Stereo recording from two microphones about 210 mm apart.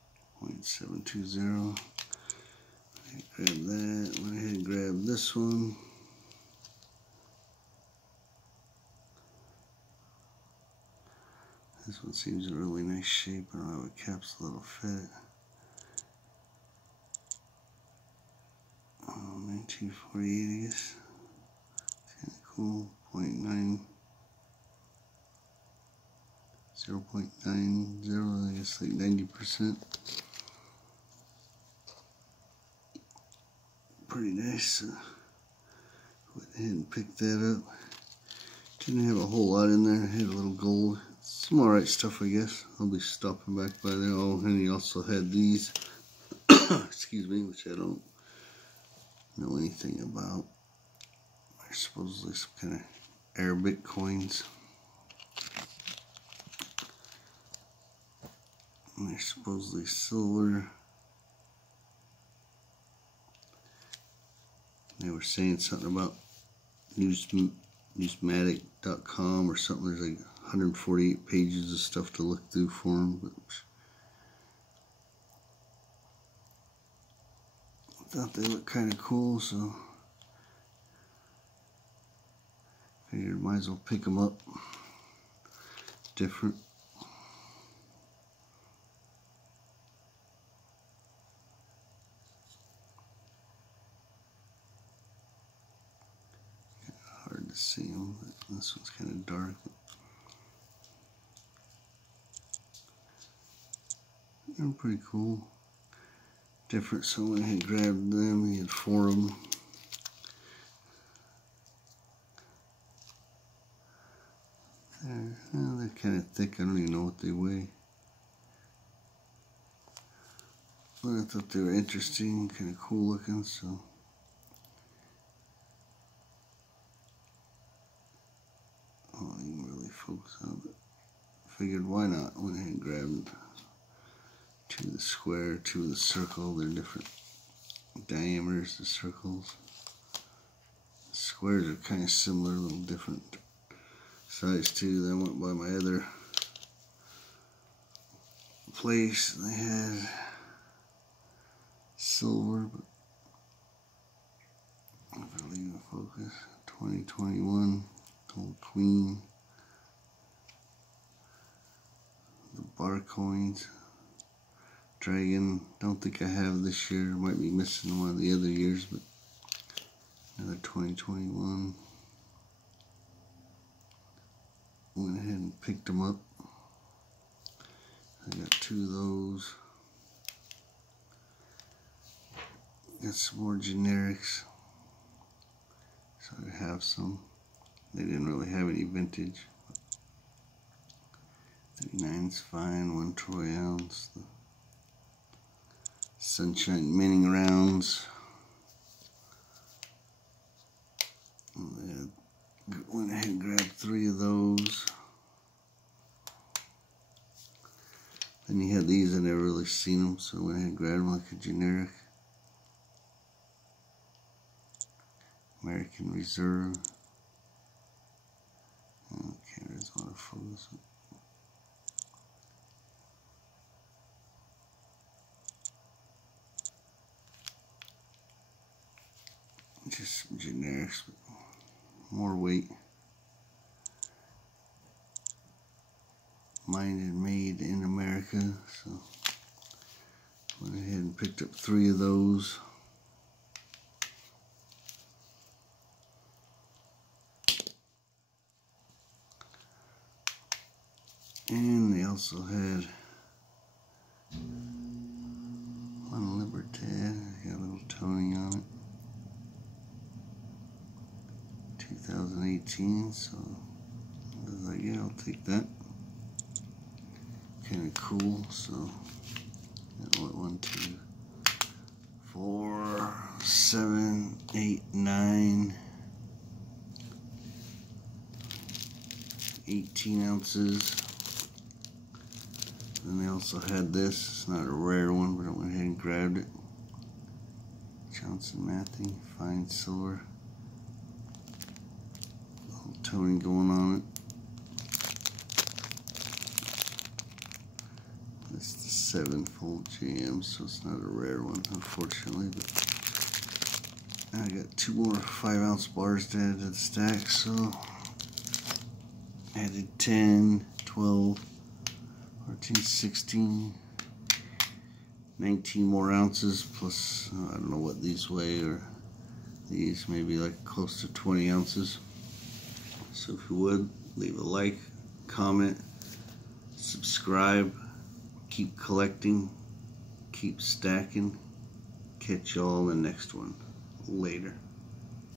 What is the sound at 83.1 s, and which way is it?
Speech, centre (ahead or behind).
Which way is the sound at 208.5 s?
5° left (ahead or behind).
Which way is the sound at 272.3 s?
5° right (ahead or behind).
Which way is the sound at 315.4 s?
Centre (ahead or behind).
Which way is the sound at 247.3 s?
10° right (ahead or behind).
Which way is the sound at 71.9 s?
5° left (ahead or behind).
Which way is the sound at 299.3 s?
15° right (ahead or behind).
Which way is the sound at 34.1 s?
Centre (ahead or behind).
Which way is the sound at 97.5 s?
Centre (ahead or behind).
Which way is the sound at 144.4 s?
5° left (ahead or behind).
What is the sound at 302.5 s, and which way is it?
Speech, 10° right (ahead or behind).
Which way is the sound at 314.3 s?
20° right (ahead or behind).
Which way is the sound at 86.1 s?
5° left (ahead or behind).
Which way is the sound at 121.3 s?
5° left (ahead or behind).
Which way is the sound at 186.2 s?
5° left (ahead or behind).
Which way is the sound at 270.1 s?
Centre (ahead or behind).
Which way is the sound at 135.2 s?
5° left (ahead or behind).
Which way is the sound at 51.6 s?
Centre (ahead or behind).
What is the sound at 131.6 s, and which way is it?
Speech, 5° left (ahead or behind).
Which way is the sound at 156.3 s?
5° left (ahead or behind).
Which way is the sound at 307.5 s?
5° right (ahead or behind).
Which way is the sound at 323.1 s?
5° left (ahead or behind).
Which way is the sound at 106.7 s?
Centre (ahead or behind).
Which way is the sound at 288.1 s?
5° left (ahead or behind).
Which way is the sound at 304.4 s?
5° left (ahead or behind).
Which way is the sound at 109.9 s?
45° left (ahead or behind).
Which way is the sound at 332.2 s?
5° left (ahead or behind).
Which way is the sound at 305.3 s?
Centre (ahead or behind).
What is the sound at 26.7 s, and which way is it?
Speech, centre (ahead or behind).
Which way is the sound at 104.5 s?
Centre (ahead or behind).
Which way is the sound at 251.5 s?
5° left (ahead or behind).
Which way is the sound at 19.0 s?
Centre (ahead or behind).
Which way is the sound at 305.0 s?
15° right (ahead or behind).